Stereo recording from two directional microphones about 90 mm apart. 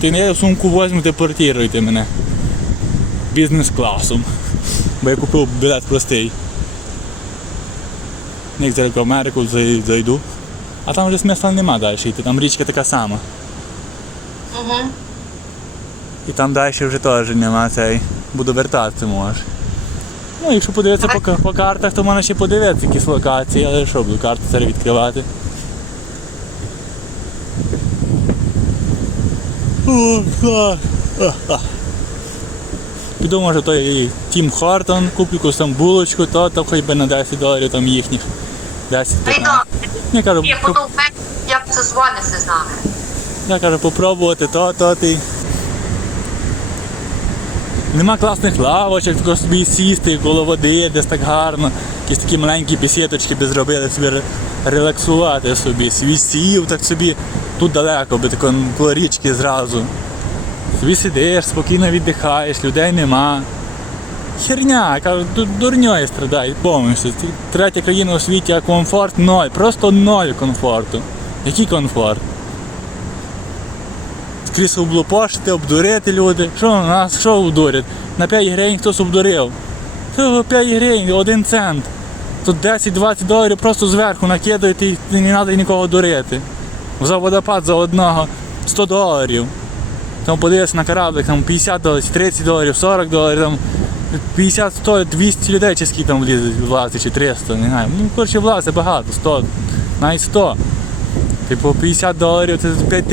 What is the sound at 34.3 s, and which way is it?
Speech, 90° left.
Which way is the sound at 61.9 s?
45° left (ahead or behind).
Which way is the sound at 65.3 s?
75° left (ahead or behind).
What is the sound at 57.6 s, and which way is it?
Speech, 75° left (ahead or behind).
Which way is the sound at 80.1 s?
85° left.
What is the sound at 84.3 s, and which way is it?
Speech, 60° left (ahead or behind).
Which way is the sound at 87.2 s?
45° left (ahead or behind).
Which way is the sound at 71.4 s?
90° left.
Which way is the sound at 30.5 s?
90° left.